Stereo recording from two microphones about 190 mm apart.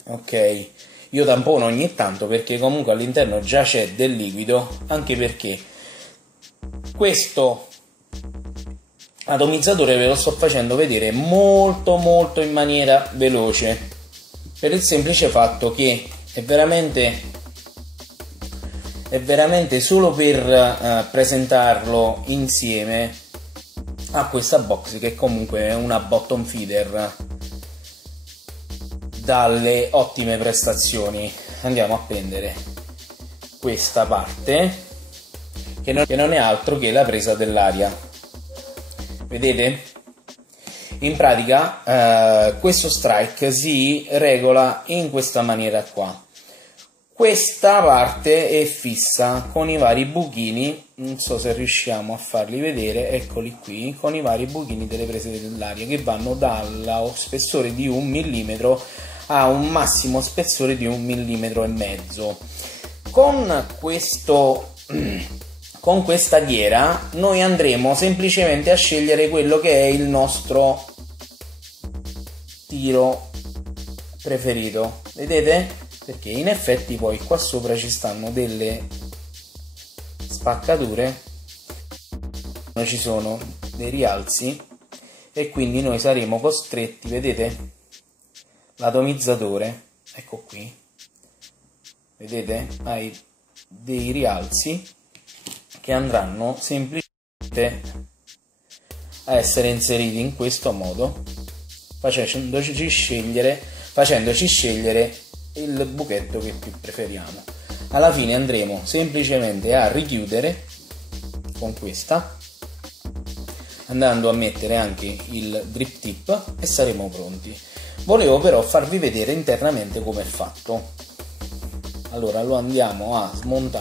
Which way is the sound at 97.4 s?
Centre (ahead or behind).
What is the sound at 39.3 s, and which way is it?
Speech, 20° right (ahead or behind).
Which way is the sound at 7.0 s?
25° right (ahead or behind).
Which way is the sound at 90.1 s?
Centre (ahead or behind).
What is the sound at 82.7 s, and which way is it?
Speech, 15° right (ahead or behind).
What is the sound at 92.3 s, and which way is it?
Speech, 15° right (ahead or behind).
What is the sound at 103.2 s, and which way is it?
Speech, 15° right (ahead or behind).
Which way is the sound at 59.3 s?
Centre (ahead or behind).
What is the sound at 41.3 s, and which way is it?
Speech, 20° right (ahead or behind).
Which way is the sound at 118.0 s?
20° right (ahead or behind).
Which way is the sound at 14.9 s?
20° right (ahead or behind).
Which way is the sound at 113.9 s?
20° right (ahead or behind).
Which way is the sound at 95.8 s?
10° right (ahead or behind).